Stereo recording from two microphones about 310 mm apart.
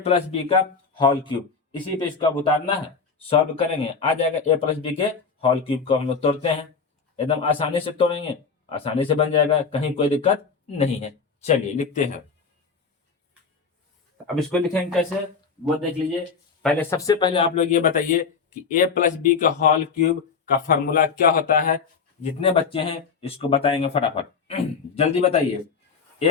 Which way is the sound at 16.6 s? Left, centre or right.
Centre.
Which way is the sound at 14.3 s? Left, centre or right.
Centre.